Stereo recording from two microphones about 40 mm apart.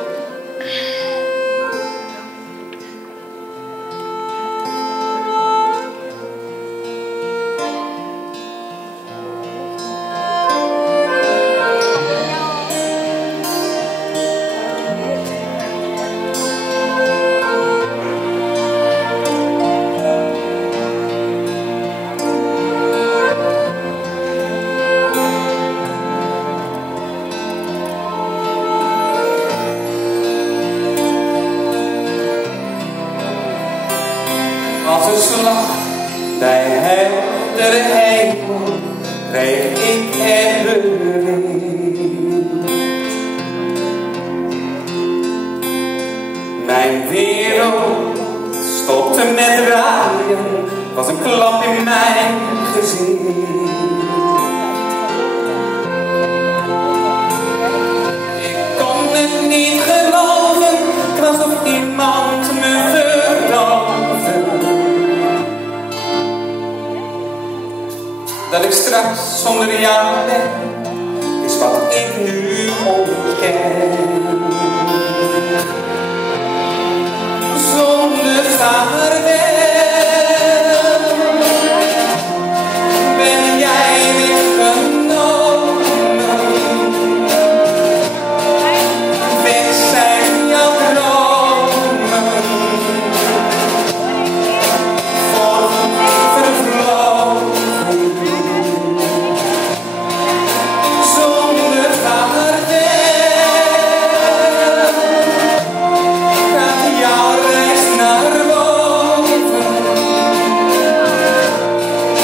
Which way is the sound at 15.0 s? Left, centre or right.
Left.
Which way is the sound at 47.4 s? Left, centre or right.
Left.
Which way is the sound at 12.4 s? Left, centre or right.
Left.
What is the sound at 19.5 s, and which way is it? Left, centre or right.
Music, centre.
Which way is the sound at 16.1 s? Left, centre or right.
Centre.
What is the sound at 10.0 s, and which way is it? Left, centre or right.
Music, left.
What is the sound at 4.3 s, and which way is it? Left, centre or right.
Music, left.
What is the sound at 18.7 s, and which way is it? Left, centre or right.
Music, left.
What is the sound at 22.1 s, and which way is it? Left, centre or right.
Music, left.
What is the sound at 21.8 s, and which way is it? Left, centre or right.
Music, centre.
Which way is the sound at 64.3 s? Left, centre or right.
Centre.